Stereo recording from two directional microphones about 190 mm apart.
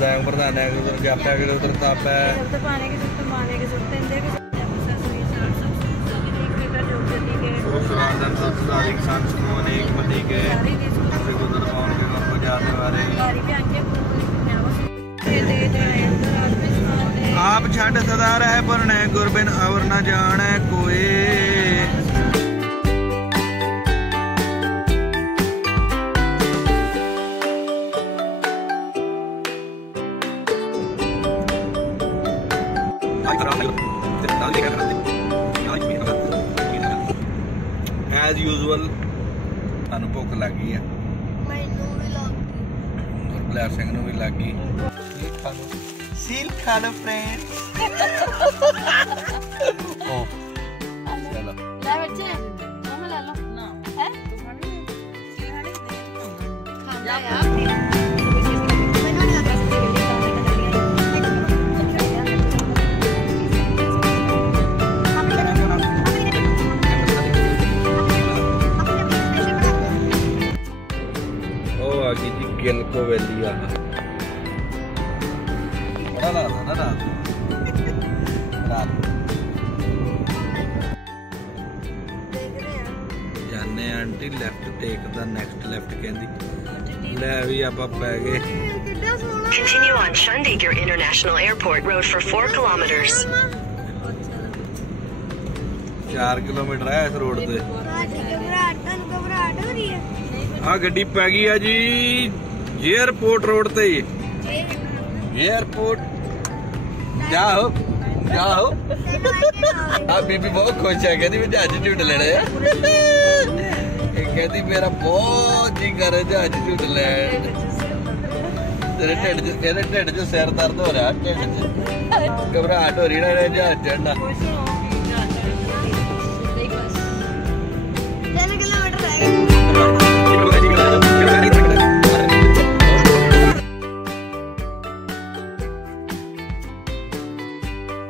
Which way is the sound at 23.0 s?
Centre (ahead or behind).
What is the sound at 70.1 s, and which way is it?
Music, centre (ahead or behind).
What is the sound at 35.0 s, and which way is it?
Music, centre (ahead or behind).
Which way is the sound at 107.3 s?
15° left (ahead or behind).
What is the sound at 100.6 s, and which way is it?
Speech, 10° left (ahead or behind).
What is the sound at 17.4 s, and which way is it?
Speech, 10° left (ahead or behind).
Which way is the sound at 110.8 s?
60° left (ahead or behind).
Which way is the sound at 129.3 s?
Centre (ahead or behind).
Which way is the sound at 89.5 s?
45° right (ahead or behind).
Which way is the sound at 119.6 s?
10° left (ahead or behind).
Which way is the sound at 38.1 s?
35° right (ahead or behind).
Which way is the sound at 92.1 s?
45° right (ahead or behind).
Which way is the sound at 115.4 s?
55° left (ahead or behind).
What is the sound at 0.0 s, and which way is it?
Speech, 45° left (ahead or behind).